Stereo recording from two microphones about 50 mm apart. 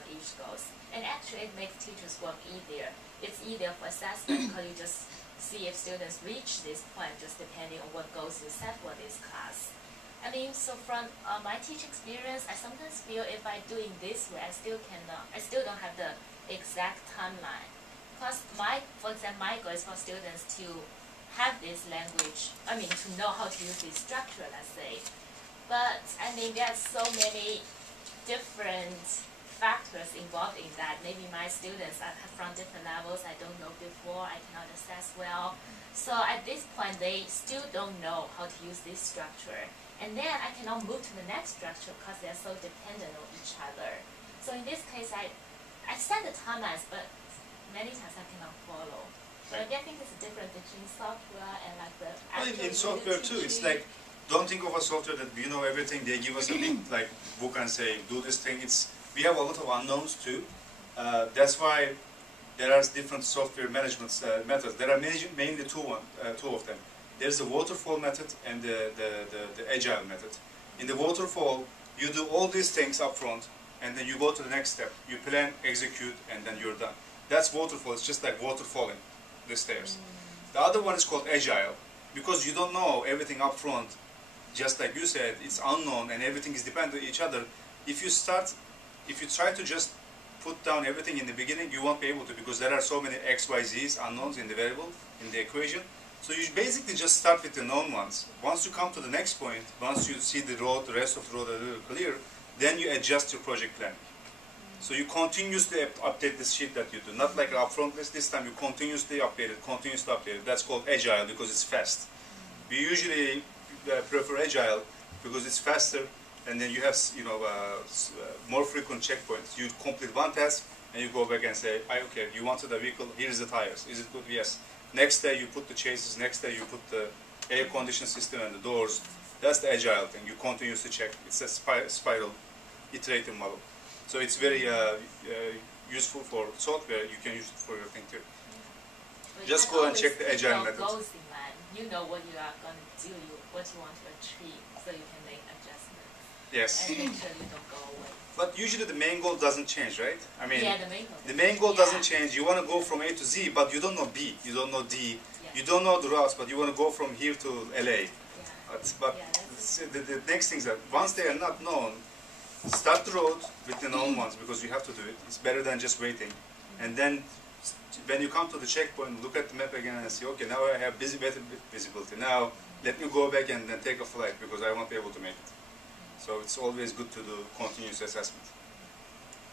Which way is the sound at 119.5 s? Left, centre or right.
Centre.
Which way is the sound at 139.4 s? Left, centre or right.
Centre.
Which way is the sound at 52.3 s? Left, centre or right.
Centre.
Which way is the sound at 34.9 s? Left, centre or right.
Centre.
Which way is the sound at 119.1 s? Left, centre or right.
Centre.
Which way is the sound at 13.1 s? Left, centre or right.
Centre.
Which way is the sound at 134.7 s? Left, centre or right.
Centre.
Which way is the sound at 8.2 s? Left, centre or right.
Centre.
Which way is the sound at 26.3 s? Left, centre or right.
Centre.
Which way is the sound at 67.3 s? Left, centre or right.
Centre.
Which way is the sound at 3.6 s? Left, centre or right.
Centre.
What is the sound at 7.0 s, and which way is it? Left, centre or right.
A woman's voice, centre.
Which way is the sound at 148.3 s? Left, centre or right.
Centre.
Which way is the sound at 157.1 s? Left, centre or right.
Centre.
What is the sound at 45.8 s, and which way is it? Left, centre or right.
A woman's voice, centre.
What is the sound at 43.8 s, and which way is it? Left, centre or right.
Speech, centre.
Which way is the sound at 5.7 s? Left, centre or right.
Left.